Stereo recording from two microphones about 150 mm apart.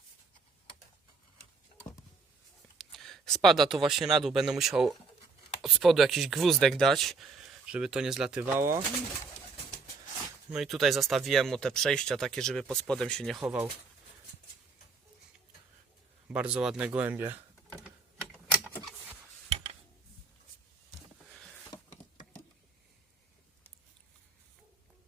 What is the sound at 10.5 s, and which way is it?
Speech, centre (ahead or behind).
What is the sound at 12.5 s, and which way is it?
Speech, 5° left (ahead or behind).